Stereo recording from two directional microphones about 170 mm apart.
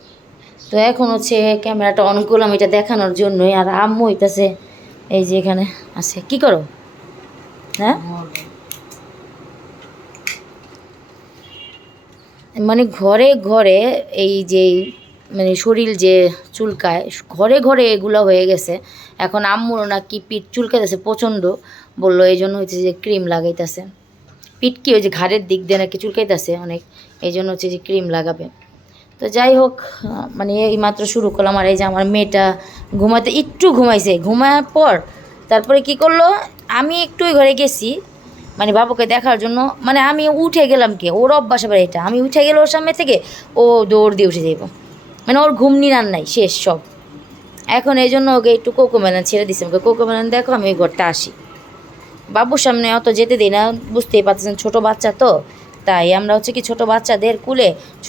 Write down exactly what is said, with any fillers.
তো এখন হচ্ছে ক্যামেরাটা অন করলাম এটা দেখানোর জন্যই। আর আম্মু হইতেছে এই যে এখানে আছে। কি করো? হ্যাঁ মানে ঘরে ঘরে এই যে মানে শরীর যে চুলকায় ঘরে ঘরে এগুলো হয়ে গেছে। এখন আম্মুরও না কি পিঠ চুলকাইতেছে প্রচণ্ড, বললো এই জন্য হচ্ছে যে ক্রিম লাগাইতেছে। পিঠ কি ওই যে ঘাড়ের দিক দিয়ে নাকি চুলকাইতেছে অনেক, এই জন্য হচ্ছে যে ক্রিম লাগাবে। তো যাই হোক মানে এই মাত্র শুরু করলাম। আর এই যে আমার মেয়েটা ঘুমাতে একটু ঘুমাইছে, ঘুমানোর পর তারপরে কি করলো, আমি একটু ওই ঘরে গেছি মানে বাবুকে দেখার জন্য, মানে আমি উঠে গেলাম কি ওর অভ্যাস আবার এটা, আমি উঠে গেলে ওর সামনে থেকে ও দৌড় দিয়ে উঠে যাইব, মানে ওর ঘুম নিরান নাই শেষ সব। এখন এই জন্য ওকে একটু কোকোমেলান ছেড়ে দিচ্ছি, ওকে কোকোমেলান দেখো আমি ওই ঘরটা আসি। বাবুর সামনে অত যেতে দিই না, বুঝতেই পারতেছেন ছোটো বাচ্চা তো, তাই আমরা হচ্ছে কি ছোটো বাচ্চাদের কুলে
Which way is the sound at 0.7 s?
Centre (ahead or behind).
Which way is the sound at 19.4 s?
5° left (ahead or behind).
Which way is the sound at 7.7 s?
65° left (ahead or behind).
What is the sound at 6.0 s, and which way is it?
Speech, centre (ahead or behind).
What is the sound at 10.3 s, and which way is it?
Squish, 65° left (ahead or behind).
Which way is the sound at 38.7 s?
5° left (ahead or behind).